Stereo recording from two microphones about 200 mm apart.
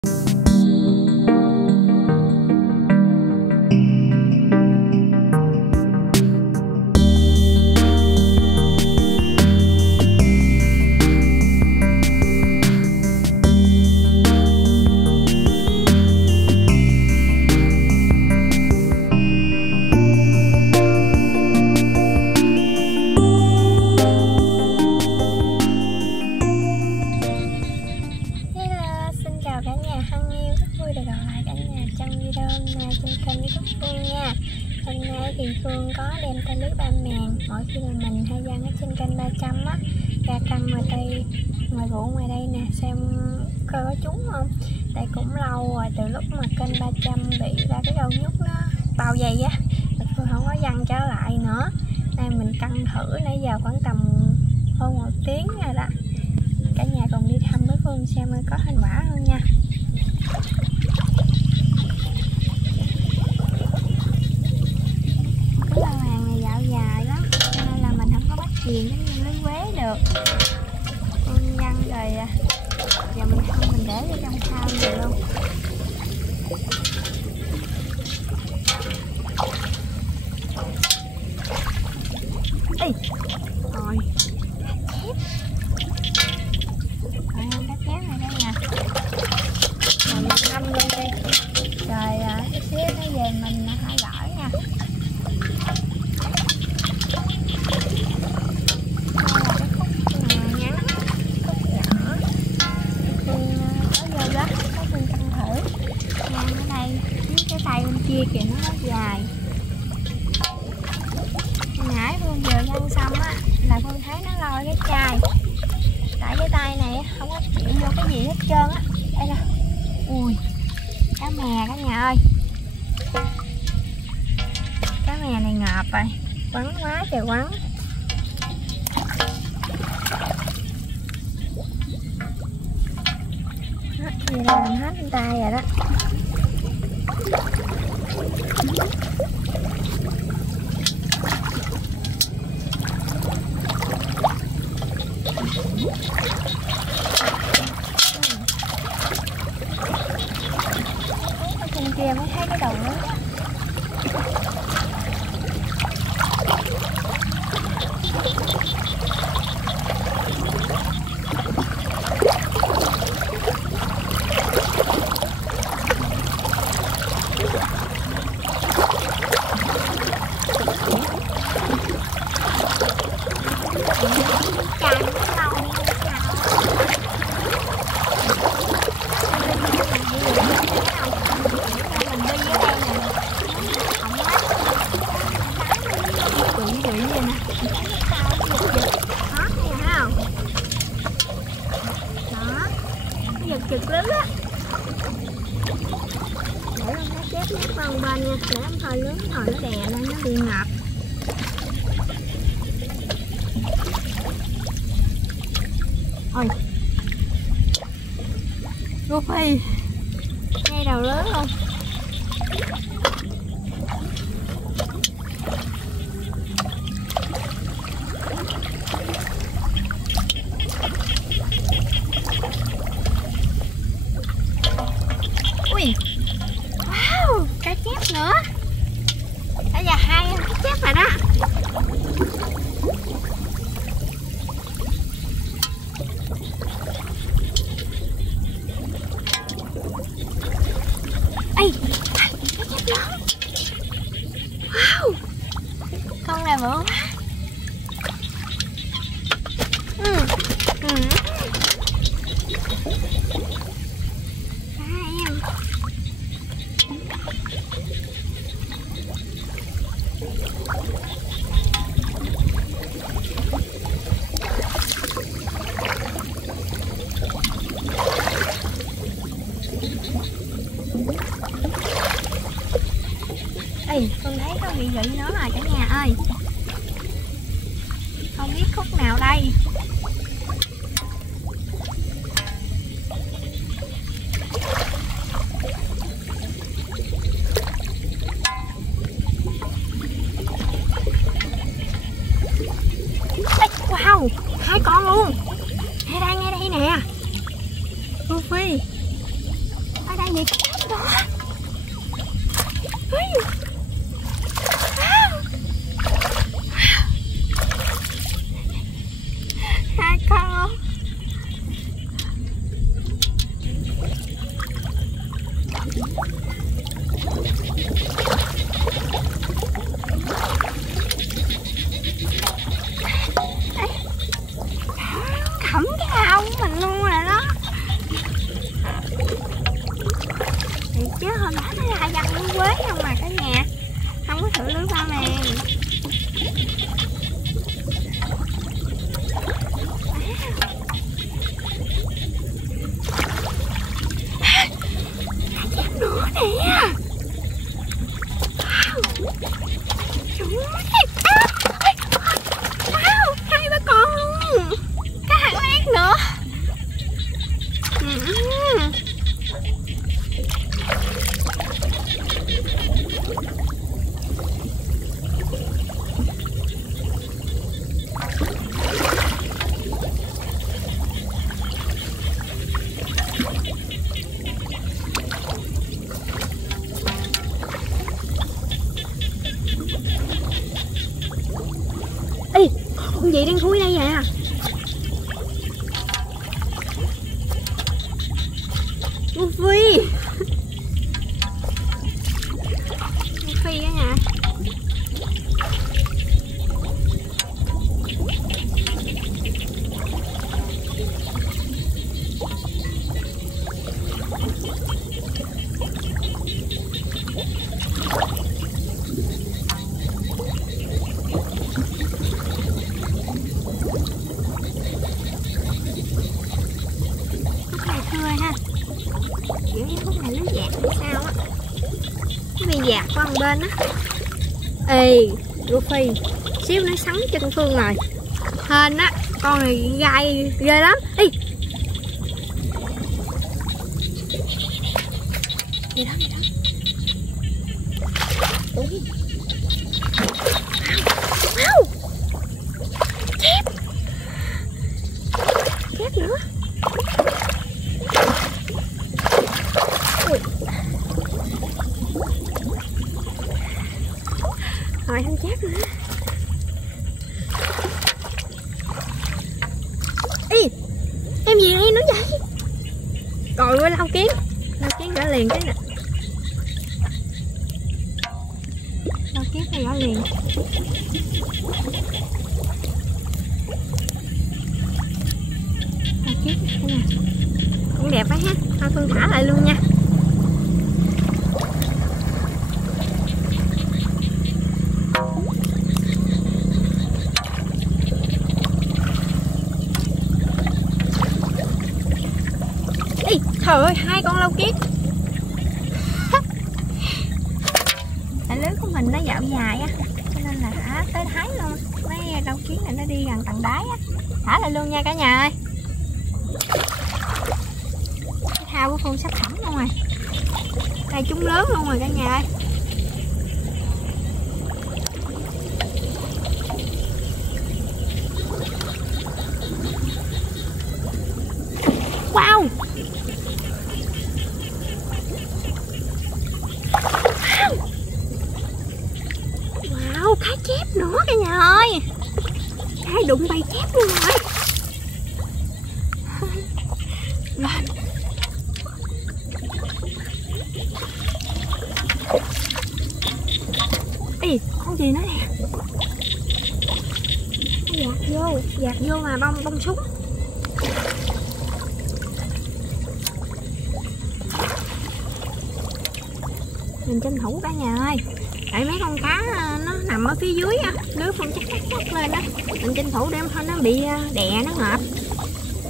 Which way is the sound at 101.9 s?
20° left (ahead or behind).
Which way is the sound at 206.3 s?
15° right (ahead or behind).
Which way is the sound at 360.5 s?
5° left (ahead or behind).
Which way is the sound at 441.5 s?
Centre (ahead or behind).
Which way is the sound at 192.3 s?
20° right (ahead or behind).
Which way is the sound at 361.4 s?
5° right (ahead or behind).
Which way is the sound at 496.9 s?
Centre (ahead or behind).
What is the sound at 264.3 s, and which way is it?
Boat, 5° left (ahead or behind).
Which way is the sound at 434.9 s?
45° right (ahead or behind).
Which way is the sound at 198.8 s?
5° right (ahead or behind).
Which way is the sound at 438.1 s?
Centre (ahead or behind).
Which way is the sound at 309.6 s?
5° right (ahead or behind).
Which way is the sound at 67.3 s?
10° right (ahead or behind).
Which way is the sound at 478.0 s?
5° right (ahead or behind).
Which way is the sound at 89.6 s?
Centre (ahead or behind).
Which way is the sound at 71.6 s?
5° right (ahead or behind).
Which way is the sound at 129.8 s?
10° left (ahead or behind).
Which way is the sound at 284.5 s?
Centre (ahead or behind).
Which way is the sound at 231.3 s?
15° right (ahead or behind).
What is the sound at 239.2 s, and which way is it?
Water, 15° right (ahead or behind).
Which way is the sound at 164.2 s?
5° right (ahead or behind).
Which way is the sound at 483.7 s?
35° left (ahead or behind).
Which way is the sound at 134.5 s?
10° right (ahead or behind).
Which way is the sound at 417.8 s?
Centre (ahead or behind).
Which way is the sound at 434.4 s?
25° right (ahead or behind).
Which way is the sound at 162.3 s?
25° right (ahead or behind).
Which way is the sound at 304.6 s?
15° right (ahead or behind).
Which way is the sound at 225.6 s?
Centre (ahead or behind).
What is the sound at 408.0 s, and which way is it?
Rowboat, 5° right (ahead or behind).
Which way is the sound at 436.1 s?
25° left (ahead or behind).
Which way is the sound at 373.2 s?
10° right (ahead or behind).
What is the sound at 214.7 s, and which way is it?
Boat, centre (ahead or behind).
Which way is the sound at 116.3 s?
5° right (ahead or behind).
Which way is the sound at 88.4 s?
Centre (ahead or behind).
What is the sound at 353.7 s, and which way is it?
Whimper, 5° right (ahead or behind).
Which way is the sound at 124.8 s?
Centre (ahead or behind).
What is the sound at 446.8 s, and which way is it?
Rowboat, 10° left (ahead or behind).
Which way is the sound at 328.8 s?
10° right (ahead or behind).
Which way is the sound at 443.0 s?
Centre (ahead or behind).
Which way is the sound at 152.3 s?
5° right (ahead or behind).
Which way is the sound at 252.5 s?
5° left (ahead or behind).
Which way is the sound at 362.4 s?
50° right (ahead or behind).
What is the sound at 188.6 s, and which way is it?
Boat, 25° right (ahead or behind).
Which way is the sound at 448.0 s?
Centre (ahead or behind).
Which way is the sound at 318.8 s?
Centre (ahead or behind).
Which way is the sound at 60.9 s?
5° right (ahead or behind).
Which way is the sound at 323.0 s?
Centre (ahead or behind).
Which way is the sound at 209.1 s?
10° right (ahead or behind).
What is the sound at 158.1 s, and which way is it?
Vehicle, 25° right (ahead or behind).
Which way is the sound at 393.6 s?
5° right (ahead or behind).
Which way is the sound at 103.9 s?
10° right (ahead or behind).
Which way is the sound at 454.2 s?
10° right (ahead or behind).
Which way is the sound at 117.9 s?
10° left (ahead or behind).